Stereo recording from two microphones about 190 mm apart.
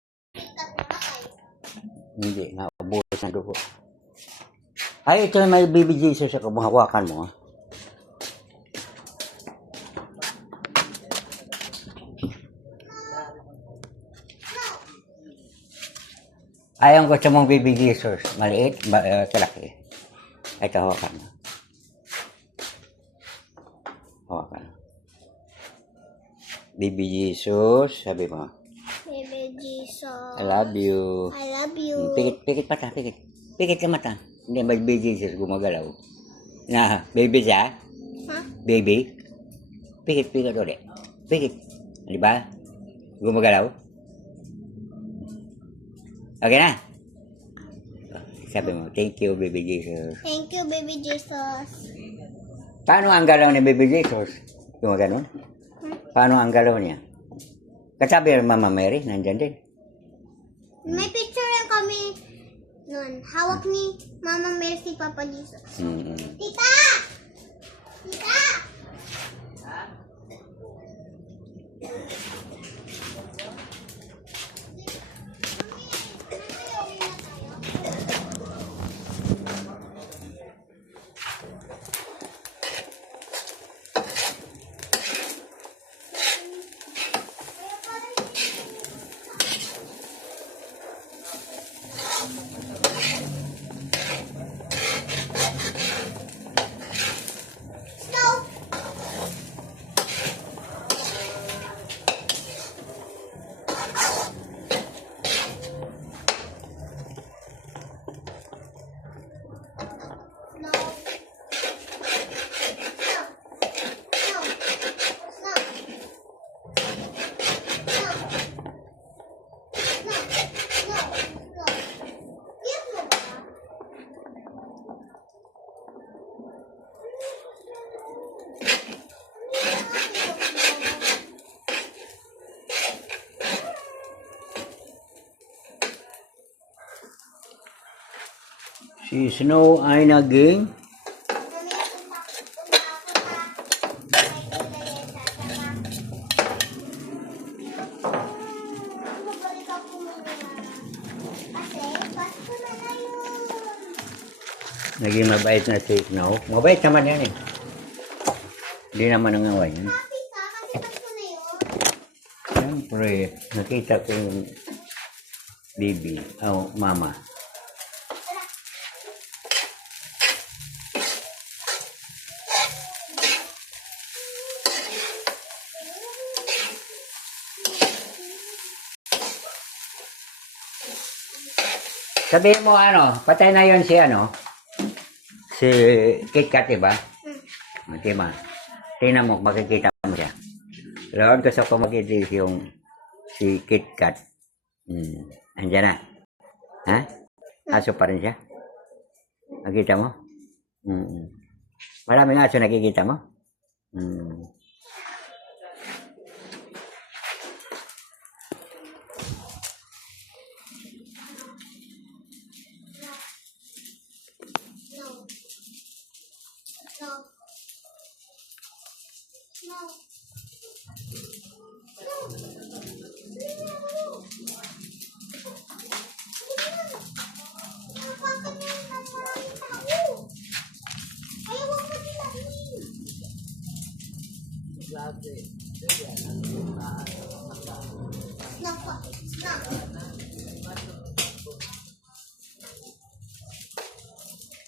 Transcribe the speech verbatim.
Hindi, naubos na dugo. Ay, ito may baby Jesus ako. Mahawakan mo. Ay, ang gusto mong baby Jesus. Maliit, ba, uh, kalaki. Ito, hawakan mo. Hawakan. Baby Jesus, sabi mo. Baby Jesus. I love you. I love you. Pikit, pikit mata, pikit. Pikit ka mata. Hindi, baby Jesus gumagalaw. Na, baby siya? Huh? Baby? Pikit, pikit ulit. Pikit. Di ba? Gumagalaw? Okay na? Sabi mo, thank you, baby Jesus. Thank you, baby Jesus. Paano ang galaw ni baby Jesus? Yung gano'n? Hmm? Paano ang galaw niya? Kasabi ng Mama Mary, nandyan din. May picture yan kami nun. Hawak ni Mama Mary si Papa Jesus. Mm-hmm. Tita! Tita! Si Snow ay naging naging mabait na si Snow. Mabait naman yan eh. Hindi naman ang away yan. Siyempre, nakita ko yung baby. Oh, mama. Sabihin mo ano, patay na yon si ano, si KitKat, diba? Hmm. Diba? Tingnan mo, makikita mo siya. Lord, gusto ko makikita yung si KitKat. Hmm. Andiyan na. Ha? Aso pa rin siya. Nakita mo? Hmm. Maraming aso nakikita mo? Hmm.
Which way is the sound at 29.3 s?
35° left (ahead or behind).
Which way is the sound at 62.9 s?
25° left (ahead or behind).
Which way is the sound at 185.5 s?
70° left (ahead or behind).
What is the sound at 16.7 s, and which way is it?
Speech, 50° left (ahead or behind).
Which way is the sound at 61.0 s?
10° left (ahead or behind).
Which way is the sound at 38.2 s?
35° left (ahead or behind).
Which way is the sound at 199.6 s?
70° left (ahead or behind).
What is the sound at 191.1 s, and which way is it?
Speech, 60° left (ahead or behind).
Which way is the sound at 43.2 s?
40° left (ahead or behind).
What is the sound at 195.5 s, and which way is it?
Speech, 70° left (ahead or behind).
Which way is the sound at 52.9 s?
50° left (ahead or behind).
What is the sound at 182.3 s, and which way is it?
Speech, 50° left (ahead or behind).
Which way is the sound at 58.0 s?
50° left (ahead or behind).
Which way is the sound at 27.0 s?
30° left (ahead or behind).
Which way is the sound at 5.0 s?
20° left (ahead or behind).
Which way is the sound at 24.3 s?
30° left (ahead or behind).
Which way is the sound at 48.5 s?
40° left (ahead or behind).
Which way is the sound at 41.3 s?
40° left (ahead or behind).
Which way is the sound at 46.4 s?
40° left (ahead or behind).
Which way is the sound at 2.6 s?
Centre (ahead or behind).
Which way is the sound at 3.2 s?
20° left (ahead or behind).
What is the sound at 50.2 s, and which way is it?
Child singing, 35° left (ahead or behind).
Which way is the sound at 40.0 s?
40° left (ahead or behind).